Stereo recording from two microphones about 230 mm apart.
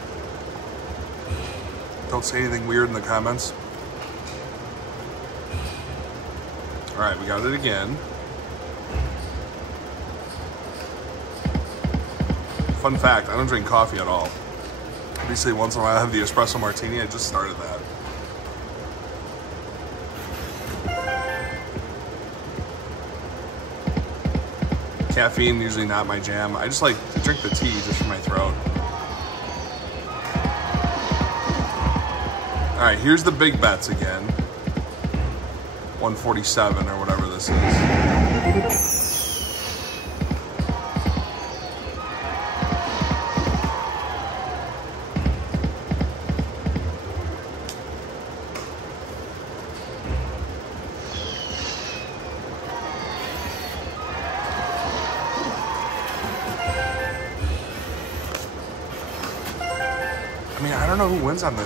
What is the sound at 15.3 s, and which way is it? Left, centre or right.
Speech, centre.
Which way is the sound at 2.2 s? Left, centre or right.
Centre.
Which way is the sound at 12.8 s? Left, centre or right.
Centre.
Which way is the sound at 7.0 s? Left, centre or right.
Centre.